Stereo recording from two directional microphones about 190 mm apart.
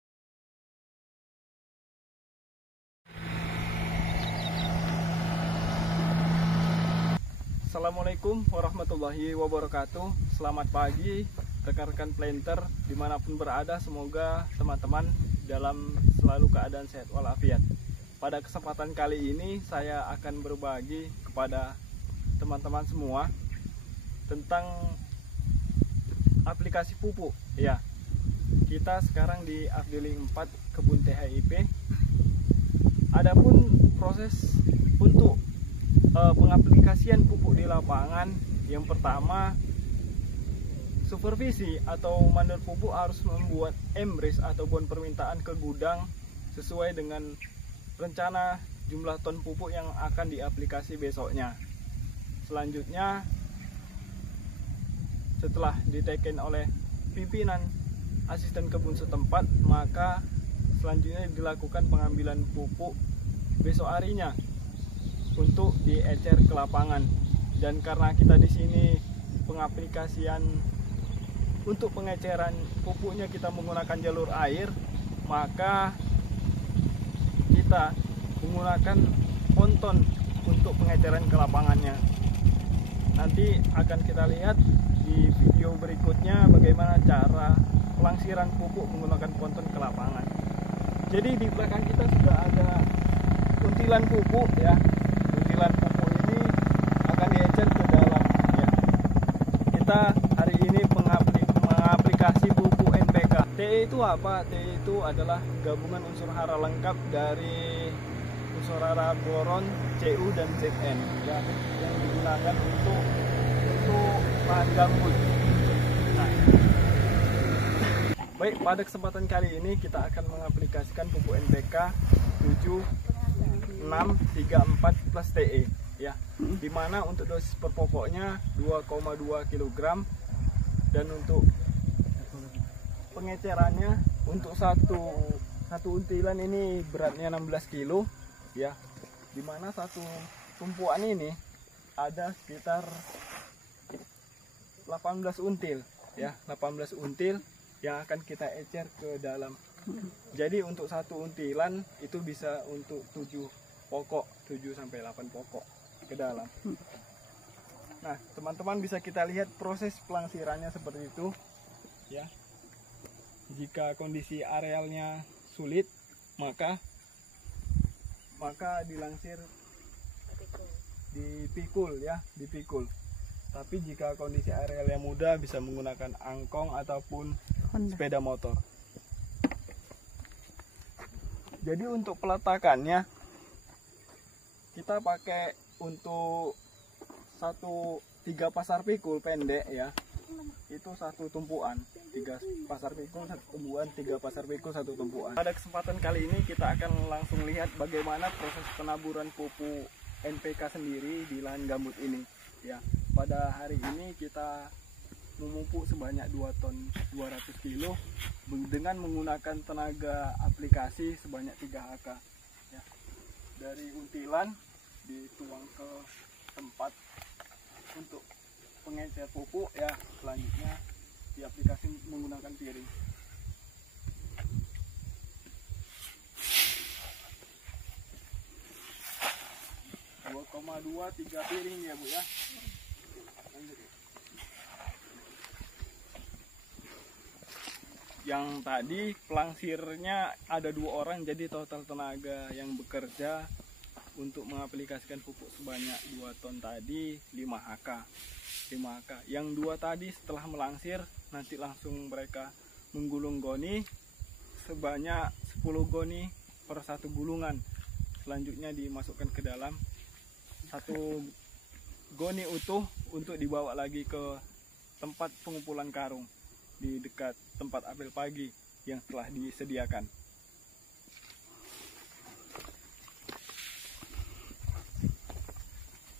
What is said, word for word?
Assalamualaikum warahmatullahi wabarakatuh. Selamat pagi rekan-rekan planter dimanapun berada. Semoga teman-teman dalam selalu keadaan sehat walafiat. Pada kesempatan kali ini saya akan berbagi kepada teman-teman semua tentang aplikasi pupuk. Ya, kita sekarang di Afdeling empat Kebun T H I P. Adapun proses untuk Uh, pengaplikasian pupuk di lapangan, yang pertama supervisi atau mandor pupuk harus membuat emris atau bon permintaan ke gudang sesuai dengan rencana jumlah ton pupuk yang akan diaplikasi besoknya. Selanjutnya, setelah diteken oleh pimpinan asisten kebun setempat, maka selanjutnya dilakukan pengambilan pupuk besok harinya untuk diecer ke lapangan. Dan karena kita di sini pengaplikasian untuk pengeceran pupuknya kita menggunakan jalur air, maka kita menggunakan ponton untuk pengeceran ke lapangannya. Nanti akan kita lihat di video berikutnya bagaimana cara pelangsiran pupuk menggunakan ponton ke lapangan. Jadi di belakang kita sudah ada untilan pupuk ya. Untilan pupuk ini akan diecer ke dalam ya. Kita hari ini mengaplik mengaplikasi pupuk N P K. T E itu apa? T E itu adalah gabungan unsur hara lengkap dari unsur hara boron, C U dan Z N ya, yang digunakan untuk untuk bahan gambut. Nah, baik, pada kesempatan kali ini kita akan mengaplikasikan pupuk N P K tujuh enam tiga empat plus T E ya, dimana untuk dosis per pokoknya dua koma dua kilogram dan untuk pengecerannya untuk satu satu untilan ini beratnya enam belas kilo ya, dimana satu tumpuan ini ada sekitar delapan belas until ya, delapan belas until yang akan kita ecer ke dalam. Jadi untuk satu untilan itu bisa untuk tujuh pokok, tujuh sampai delapan pokok ke dalam. Nah, teman-teman bisa kita lihat proses pelangsirannya seperti itu ya. Jika kondisi arealnya sulit, maka maka dilangsir dipikul ya, dipikul. Tapi jika kondisi arealnya mudah bisa menggunakan angkong ataupun Honda. Sepeda motor. Jadi untuk peletakannya kita pakai untuk satu tiga pasar pikul pendek ya, itu satu tumpuan, tiga pasar pikul satu tumpuan, tiga pasar pikul satu tumpuan. Pada kesempatan kali ini kita akan langsung lihat bagaimana proses penaburan pupuk N P K sendiri di lahan gambut ini ya. Pada hari ini kita memupuk sebanyak dua ton dua ratus kilo dengan menggunakan tenaga aplikasi sebanyak tiga H K ya. Dari untilan dituang ke tempat untuk pengecer pupuk ya, selanjutnya diaplikasi menggunakan piring. dua koma dua tiga piring ya Bu ya. Lanjut. Yang tadi pelangsirnya ada dua orang, jadi total tenaga yang bekerja untuk mengaplikasikan pupuk sebanyak dua ton tadi lima H K. lima H K. Yang dua tadi setelah melangsir nanti langsung mereka menggulung goni sebanyak sepuluh goni per satu gulungan. Selanjutnya dimasukkan ke dalam satu goni utuh untuk dibawa lagi ke tempat pengumpulan karung di dekat tempat apel pagi yang telah disediakan.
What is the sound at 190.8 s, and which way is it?
Speech, 10° left (ahead or behind).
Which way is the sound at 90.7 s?
20° left (ahead or behind).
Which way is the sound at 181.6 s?
5° right (ahead or behind).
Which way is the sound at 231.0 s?
10° left (ahead or behind).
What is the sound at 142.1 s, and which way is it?
Speech, centre (ahead or behind).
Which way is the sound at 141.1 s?
10° left (ahead or behind).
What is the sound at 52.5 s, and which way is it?
Speech, centre (ahead or behind).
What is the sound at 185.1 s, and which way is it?
Speech, 25° left (ahead or behind).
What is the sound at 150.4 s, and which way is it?
Speech, centre (ahead or behind).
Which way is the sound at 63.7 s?
Centre (ahead or behind).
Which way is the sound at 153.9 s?
10° right (ahead or behind).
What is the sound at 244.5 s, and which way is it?
Speech, centre (ahead or behind).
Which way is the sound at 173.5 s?
5° right (ahead or behind).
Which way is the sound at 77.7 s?
Centre (ahead or behind).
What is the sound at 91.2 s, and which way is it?
Speech, 25° left (ahead or behind).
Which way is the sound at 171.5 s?
10° right (ahead or behind).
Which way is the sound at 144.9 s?
Centre (ahead or behind).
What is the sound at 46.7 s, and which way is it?
Speech, 5° right (ahead or behind).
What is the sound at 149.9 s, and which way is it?
Speech, 15° left (ahead or behind).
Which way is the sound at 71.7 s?
5° right (ahead or behind).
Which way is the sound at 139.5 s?
5° left (ahead or behind).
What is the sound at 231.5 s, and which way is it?
Speech, 5° right (ahead or behind).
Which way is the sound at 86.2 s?
5° right (ahead or behind).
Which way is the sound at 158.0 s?
5° right (ahead or behind).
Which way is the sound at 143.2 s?
10° right (ahead or behind).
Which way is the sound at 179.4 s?
50° left (ahead or behind).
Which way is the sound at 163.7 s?
40° right (ahead or behind).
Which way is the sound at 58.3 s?
Centre (ahead or behind).